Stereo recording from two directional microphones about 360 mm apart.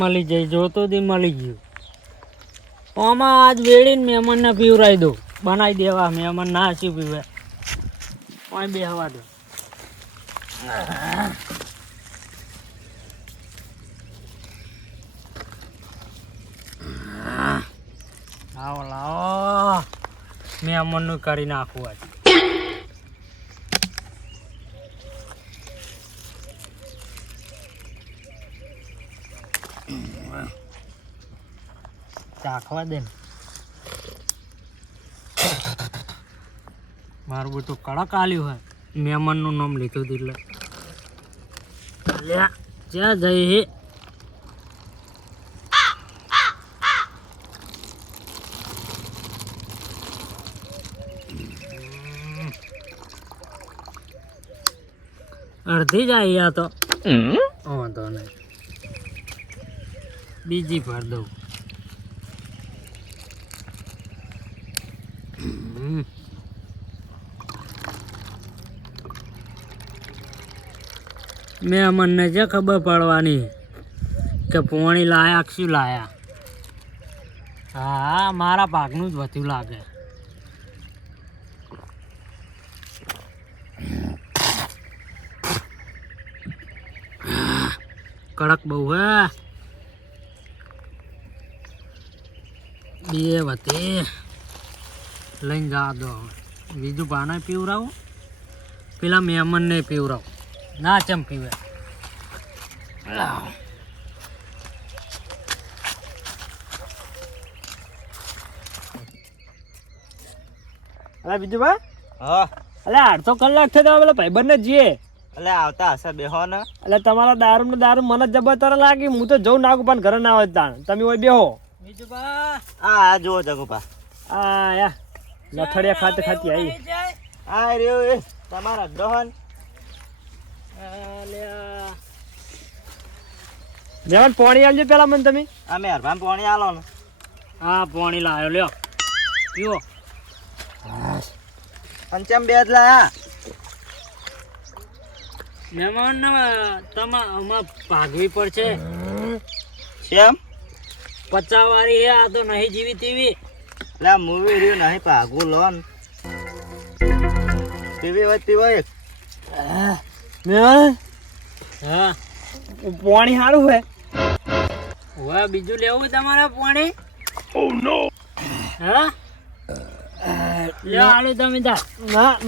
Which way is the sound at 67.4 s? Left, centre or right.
Centre.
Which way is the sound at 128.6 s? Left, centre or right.
Left.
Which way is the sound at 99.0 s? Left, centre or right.
Centre.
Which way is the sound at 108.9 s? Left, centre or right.
Centre.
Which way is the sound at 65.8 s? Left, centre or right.
Centre.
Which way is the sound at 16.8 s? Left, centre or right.
Centre.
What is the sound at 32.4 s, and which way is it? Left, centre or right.
Speech, centre.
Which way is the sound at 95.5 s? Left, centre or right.
Centre.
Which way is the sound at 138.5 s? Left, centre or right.
Centre.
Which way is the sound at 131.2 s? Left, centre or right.
Centre.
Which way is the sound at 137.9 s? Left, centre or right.
Left.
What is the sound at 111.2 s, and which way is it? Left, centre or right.
Speech, centre.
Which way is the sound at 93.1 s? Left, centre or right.
Centre.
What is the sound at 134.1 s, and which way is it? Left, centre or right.
Speech, right.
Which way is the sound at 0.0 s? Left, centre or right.
Centre.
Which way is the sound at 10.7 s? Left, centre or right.
Centre.